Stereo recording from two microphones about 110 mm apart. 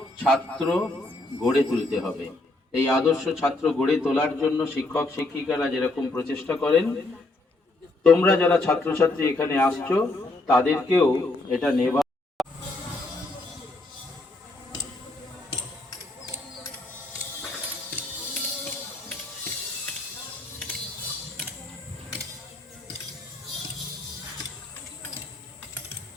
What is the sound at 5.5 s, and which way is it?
A man's voice, centre (ahead or behind).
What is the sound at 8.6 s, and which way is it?
A man's voice, 25° left (ahead or behind).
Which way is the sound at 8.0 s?
10° left (ahead or behind).